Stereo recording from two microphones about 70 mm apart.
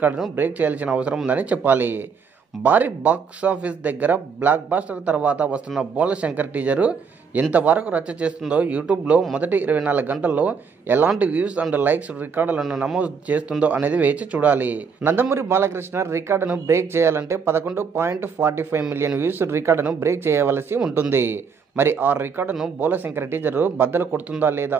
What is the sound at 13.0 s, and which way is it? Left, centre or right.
A man's voice, right.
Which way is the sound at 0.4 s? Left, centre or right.
Right.